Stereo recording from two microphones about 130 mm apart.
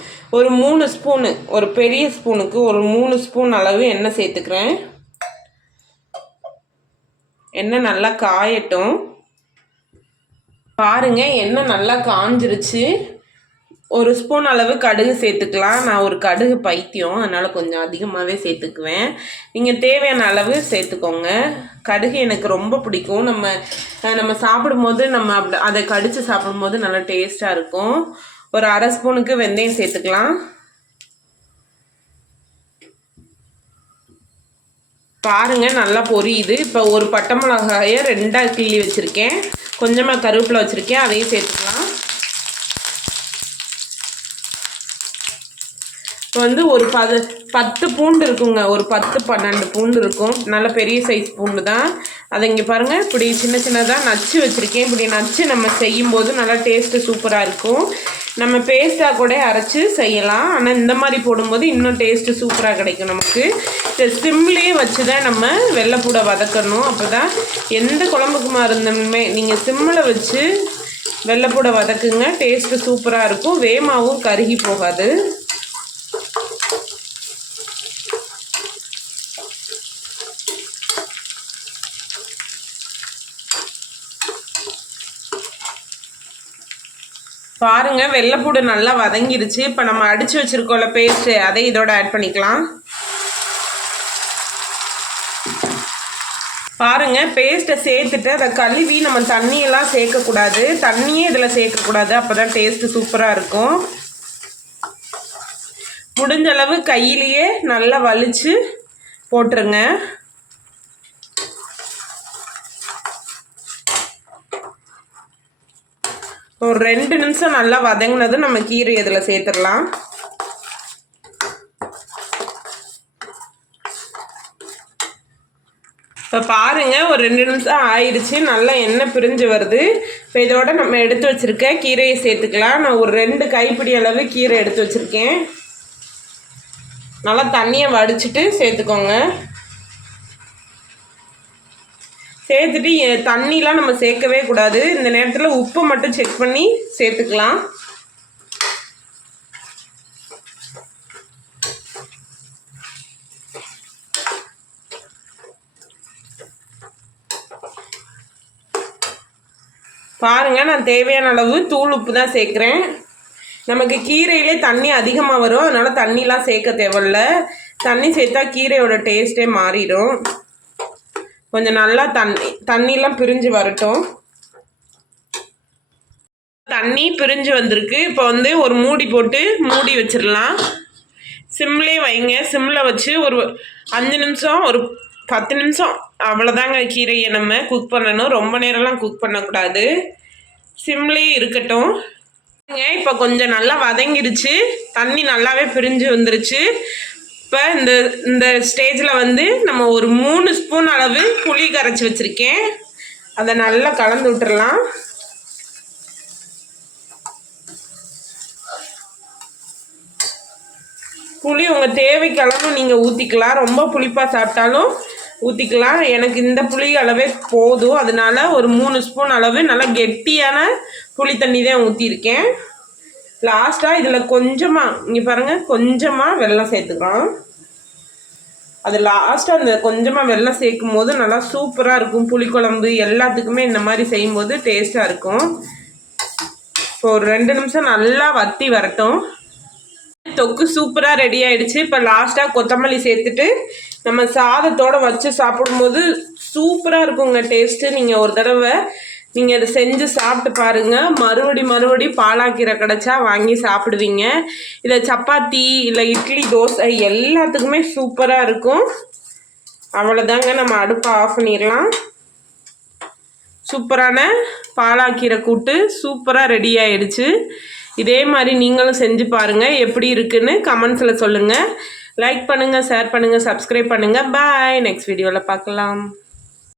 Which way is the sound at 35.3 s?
Centre (ahead or behind).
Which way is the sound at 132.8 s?
15° left (ahead or behind).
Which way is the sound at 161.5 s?
Centre (ahead or behind).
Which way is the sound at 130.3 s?
20° left (ahead or behind).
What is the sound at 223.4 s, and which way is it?
Speech, 20° right (ahead or behind).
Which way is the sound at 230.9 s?
15° right (ahead or behind).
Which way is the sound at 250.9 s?
25° left (ahead or behind).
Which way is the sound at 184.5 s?
5° left (ahead or behind).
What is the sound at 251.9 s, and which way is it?
Speech, 5° left (ahead or behind).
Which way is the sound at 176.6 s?
5° left (ahead or behind).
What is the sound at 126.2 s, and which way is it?
Speech, centre (ahead or behind).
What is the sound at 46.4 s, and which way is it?
Speech, 20° left (ahead or behind).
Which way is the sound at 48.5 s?
15° right (ahead or behind).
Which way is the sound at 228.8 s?
30° left (ahead or behind).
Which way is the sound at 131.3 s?
Centre (ahead or behind).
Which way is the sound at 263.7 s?
Centre (ahead or behind).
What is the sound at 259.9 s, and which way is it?
Speech, 15° right (ahead or behind).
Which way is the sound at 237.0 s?
5° right (ahead or behind).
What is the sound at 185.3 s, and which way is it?
A woman's voice, centre (ahead or behind).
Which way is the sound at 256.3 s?
15° right (ahead or behind).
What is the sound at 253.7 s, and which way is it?
Speech, centre (ahead or behind).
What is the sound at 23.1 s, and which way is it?
Speech, 30° right (ahead or behind).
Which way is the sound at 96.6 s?
5° right (ahead or behind).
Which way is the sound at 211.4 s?
15° right (ahead or behind).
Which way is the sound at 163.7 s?
20° right (ahead or behind).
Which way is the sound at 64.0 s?
5° right (ahead or behind).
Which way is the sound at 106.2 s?
10° right (ahead or behind).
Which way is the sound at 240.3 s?
Centre (ahead or behind).